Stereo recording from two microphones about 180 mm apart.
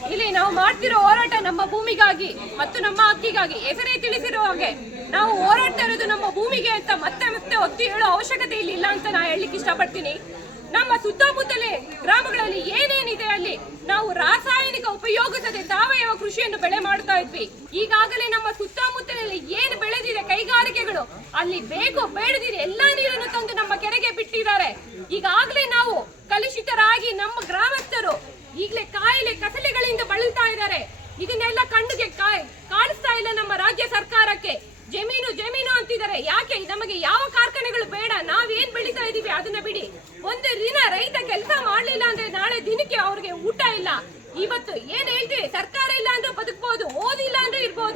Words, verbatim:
ಇಲ್ಲಿ ನಾವು ಮಾಡ್ತಿರೋ ಹೋರಾಟ ನಮ್ಮ ಭೂಮಿಗಾಗಿ ಮತ್ತು ನಮ್ಮ ಹಕ್ಕಿಗಾಗಿ. ಹೆಸರೇ ತಿಳಿಸಿರೋ ಹಾಗೆ ನಾವು ಹೋರಾಡ್ತಾ ಇರೋದು ನಮ್ಮ ಭೂಮಿಗೆ ಅಂತ ಮತ್ತೆ ಮತ್ತೆ ಒತ್ತಿ ಹೇಳೋ ಅವಶ್ಯಕತೆ ಇಲ್ಲಿ ಇಲ್ಲ ಅಂತ ನಾ ಹೇಳಲಿಕ್ಕೆ ಇಷ್ಟಪಡ್ತೀನಿ. ನಮ್ಮ ಸುತ್ತಮುತ್ತಲೇ ಗ್ರಾಮಗಳಲ್ಲಿ ಏನೇನಿದೆ ಅಲ್ಲಿ ನಾವು ರಾಸಾಯನಿಕ ಉಪಯೋಗಿಸದೆ ಸಾವಯವ ಕೃಷಿಯನ್ನು ಬೆಳೆ ಮಾಡ್ತಾ ಇದ್ವಿ. ಈಗಾಗಲೇ ನಮ್ಮ ಸುತ್ತಮುತ್ತಲಲ್ಲಿ ಏನು ಬೆಳೆದಿದೆ ಕೈಗಾರಿಕೆಗಳು ಅಲ್ಲಿ ಬೇಕು ಬೇಡದಿದೆ ಎಲ್ಲಾ ನೀರನ್ನು ತಂದು ನಮ್ಮ ಕೆರೆಗೆ ಬಿಟ್ಟಿದ್ದಾರೆ. ಈಗಾಗಲೇ ನಾವು ಕಲುಷಿತರಾಗಿ ನಮ್ಮ ಗ್ರಾಮಸ್ಥರು ಈಗಲೇ ಕಾಯಿಲೆ ಕಸಲೆಗಳಿಂದ ಬಳಲ್ತಾ ಇದ್ದಾರೆ. ಇದನ್ನೆಲ್ಲ ಕಣ್ಣಿಗೆ ಕಾಣಿಸ್ತಾ ಇಲ್ಲ ನಮ್ಮ ರಾಜ್ಯ ಸರ್ಕಾರಕ್ಕೆ. ಜಮೀನು ಜಮೀನು ಅಂತಿದ್ದಾರೆ. ಯಾಕೆ? ನಮಗೆ ಯಾವ ಕಾರ್ಖಾನೆಗಳು ಬೇಡ, ನಾವೇನ್ ಬೆಳೀತಾ ಇದೀವಿ ಅದನ್ನ ಬಿಡಿ. ಒಂದು ದಿನ ರೈತ ಕೆಲಸ ಮಾಡ್ಲಿಲ್ಲ ಅಂದ್ರೆ ನಾಳೆ ದಿನಕ್ಕೆ ಅವ್ರಿಗೆ ಊಟ ಇಲ್ಲ. ಇವತ್ತು ಏನ್ ಹೇಳ್ತೀವಿ, ಸರ್ಕಾರ ಇಲ್ಲ ಅಂದ್ರೆ ಬದುಕಬಹುದು, ಓದಿಲ್ಲ ಅಂದ್ರೆ ಇರ್ಬೋದು,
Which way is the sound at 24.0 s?
5° right (ahead or behind).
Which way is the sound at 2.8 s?
Centre (ahead or behind).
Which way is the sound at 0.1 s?
5° right (ahead or behind).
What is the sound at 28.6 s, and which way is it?
A woman's voice, 10° right (ahead or behind).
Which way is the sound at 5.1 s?
Centre (ahead or behind).